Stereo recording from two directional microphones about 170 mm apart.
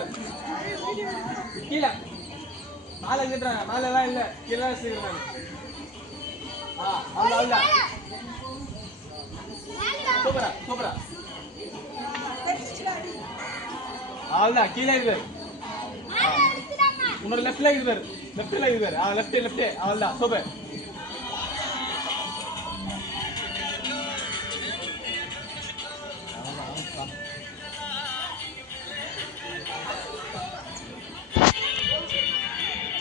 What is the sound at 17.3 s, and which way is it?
A man's voice, 35° left (ahead or behind).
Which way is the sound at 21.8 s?
20° left (ahead or behind).